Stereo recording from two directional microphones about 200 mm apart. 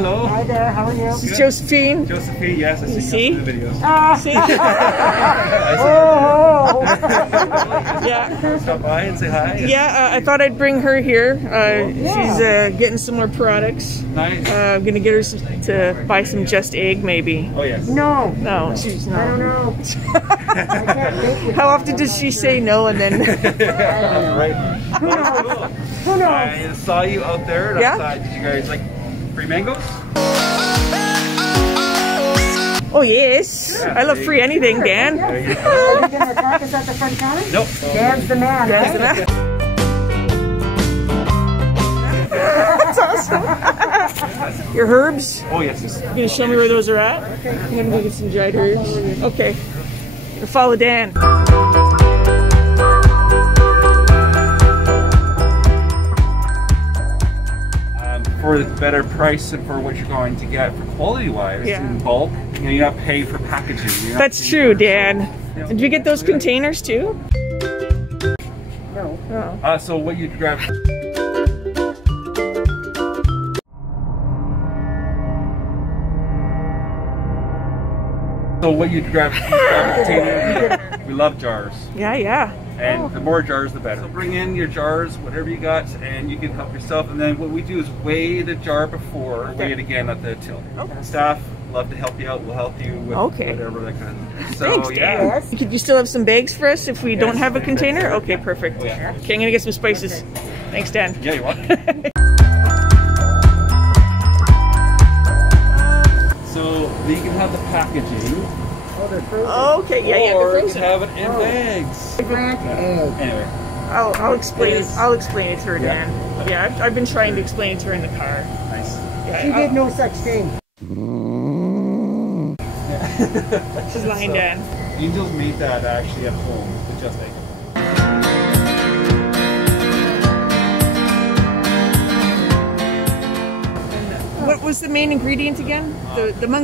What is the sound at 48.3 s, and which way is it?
Speech, 35° right (ahead or behind).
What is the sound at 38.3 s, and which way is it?
Speech, 10° right (ahead or behind).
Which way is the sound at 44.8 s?
10° right (ahead or behind).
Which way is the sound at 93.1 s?
20° right (ahead or behind).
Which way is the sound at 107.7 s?
50° left (ahead or behind).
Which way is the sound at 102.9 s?
Centre (ahead or behind).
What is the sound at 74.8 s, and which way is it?
Gong, centre (ahead or behind).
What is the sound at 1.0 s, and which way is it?
Speech, 20° right (ahead or behind).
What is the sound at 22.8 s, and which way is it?
Speech, 15° right (ahead or behind).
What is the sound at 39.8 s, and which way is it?
Music, centre (ahead or behind).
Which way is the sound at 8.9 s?
15° left (ahead or behind).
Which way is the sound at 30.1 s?
Centre (ahead or behind).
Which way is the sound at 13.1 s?
40° right (ahead or behind).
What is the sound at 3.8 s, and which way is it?
Speech, 25° right (ahead or behind).